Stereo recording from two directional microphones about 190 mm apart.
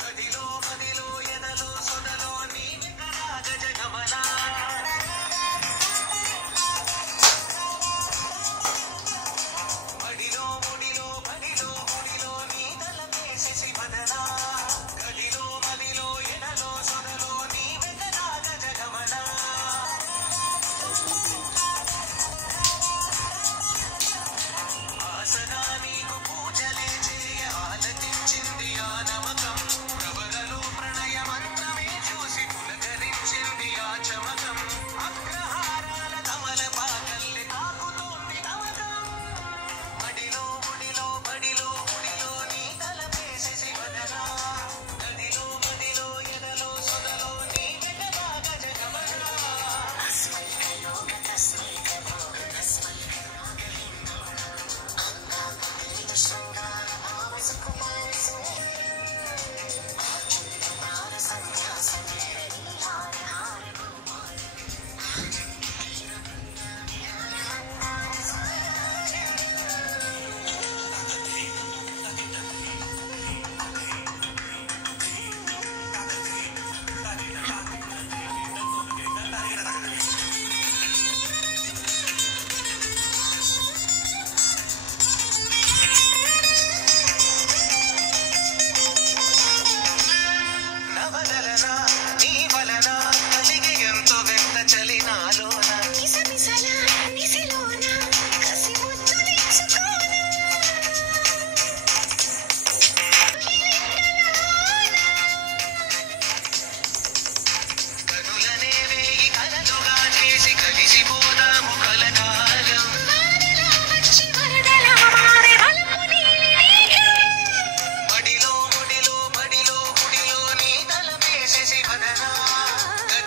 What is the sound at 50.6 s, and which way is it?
Music, 30° left (ahead or behind).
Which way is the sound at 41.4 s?
5° left (ahead or behind).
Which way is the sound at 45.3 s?
30° left (ahead or behind).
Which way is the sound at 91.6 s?
40° right (ahead or behind).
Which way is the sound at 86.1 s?
45° right (ahead or behind).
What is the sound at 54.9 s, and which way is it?
Music, 25° left (ahead or behind).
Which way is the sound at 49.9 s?
10° left (ahead or behind).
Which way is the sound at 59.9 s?
25° left (ahead or behind).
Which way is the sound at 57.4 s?
25° left (ahead or behind).